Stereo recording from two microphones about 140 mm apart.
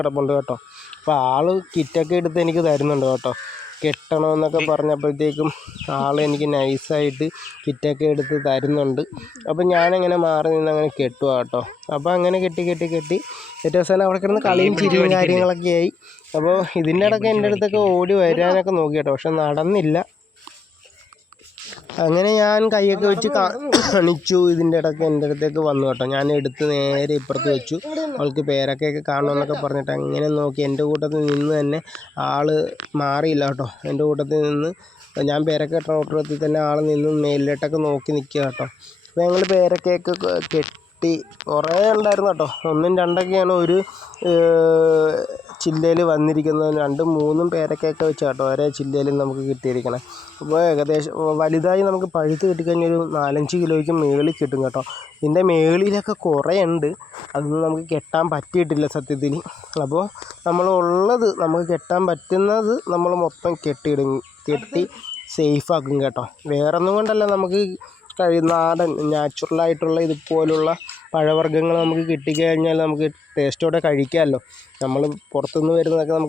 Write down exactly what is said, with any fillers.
കിടപ്പുണ്ട് കേട്ടോ. അപ്പോൾ ആൾ കിറ്റൊക്കെ എടുത്ത് എനിക്ക് തരുന്നുണ്ട് കേട്ടോ. കെട്ടണമെന്നൊക്കെ പറഞ്ഞപ്പോഴത്തേക്കും ആൾ എനിക്ക് നൈസായിട്ട് കിറ്റൊക്കെ എടുത്ത് തരുന്നുണ്ട്. അപ്പോൾ ഞാനങ്ങനെ മാറി നിന്ന് അങ്ങനെ കെട്ടുക കേട്ടോ. അപ്പോൾ അങ്ങനെ കെട്ടി കെട്ടി കെട്ടി ഏറ്റവും അവസാനം അവിടെ കിടന്ന് കളിയും ചിരിയും കാര്യങ്ങളൊക്കെ ആയി. അപ്പോൾ ഇതിൻ്റെ ഇടയ്ക്ക് എൻ്റെ അടുത്തൊക്കെ ഓടി വരാനൊക്കെ നോക്കി കേട്ടോ, പക്ഷെ നടന്നില്ല. അങ്ങനെ ഞാൻ കൈയൊക്കെ വെച്ച് കാണിച്ചു. ഇതിൻ്റെ ഇടയ്ക്ക് എൻ്റെ അടുത്തേക്ക് വന്നു കേട്ടോ. ഞാൻ എടുത്ത് നേരെ ഇപ്പുറത്ത് വെച്ചു. അവൾക്ക് പേരൊക്കെ കാണുമെന്നൊക്കെ പറഞ്ഞിട്ട് അങ്ങനെ നോക്കി. എൻ്റെ കൂട്ടത്തിൽ നിന്ന് തന്നെ ആൾ മാറിയില്ല കേട്ടോ. എൻ്റെ കൂട്ടത്തിൽ നിന്ന് ഞാൻ പേരൊക്കെ കെട്ടണോട്ടത്തിൽ തന്നെ ആൾ നിന്ന് മേലിലോട്ടൊക്കെ നോക്കി നിൽക്കുക കേട്ടോ. അപ്പോൾ ഞങ്ങൾ പേരൊക്കെയൊക്കെ കെട്ടി കുറേ ഉണ്ടായിരുന്നു കേട്ടോ. ഒന്നും രണ്ടൊക്കെയാണ് ഒരു ചില്ലയിൽ വന്നിരിക്കുന്നത്. രണ്ടും മൂന്നും പേരക്കൊക്കെ വെച്ച് കേട്ടോ ഒരേ ചില്ലയിൽ നമുക്ക് കിട്ടിയിരിക്കണം. അപ്പോൾ ഏകദേശം വലുതായി നമുക്ക് പഴുത്ത് കിട്ടിക്കഴിഞ്ഞൊരു നാലഞ്ച് കിലോയ്ക്ക് മേളിൽ കിട്ടും കേട്ടോ. ഇതിൻ്റെ മേളിലൊക്കെ കുറേ ഉണ്ട്, അതൊന്നും നമുക്ക് കെട്ടാൻ പറ്റിയിട്ടില്ല സത്യത്തിൽ. അപ്പോൾ നമ്മളുള്ളത് നമുക്ക് കെട്ടാൻ പറ്റുന്നത് നമ്മൾ മൊത്തം കെട്ടിയിടും, കെട്ടി സേഫാക്കും കേട്ടോ. വേറെ ഒന്നും കൊണ്ടല്ല, നമുക്ക് കഴി നാടൻ നാച്ചുറലായിട്ടുള്ള ഇതുപോലുള്ള പഴവർഗ്ഗങ്ങൾ നമുക്ക് കിട്ടിക്കഴിഞ്ഞാൽ നമുക്ക് ടേസ്റ്റോടെ കഴിക്കാമല്ലോ. നമ്മൾ പുറത്തുനിന്ന് വരുന്നതൊക്കെ നമുക്ക്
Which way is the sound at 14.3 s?
15° right (ahead or behind).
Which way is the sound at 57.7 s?
Centre (ahead or behind).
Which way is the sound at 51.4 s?
15° right (ahead or behind).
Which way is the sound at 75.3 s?
15° left (ahead or behind).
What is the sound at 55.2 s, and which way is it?
Speech, centre (ahead or behind).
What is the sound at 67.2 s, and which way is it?
Speech, 15° right (ahead or behind).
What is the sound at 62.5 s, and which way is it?
Speech, 20° right (ahead or behind).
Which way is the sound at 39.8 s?
15° left (ahead or behind).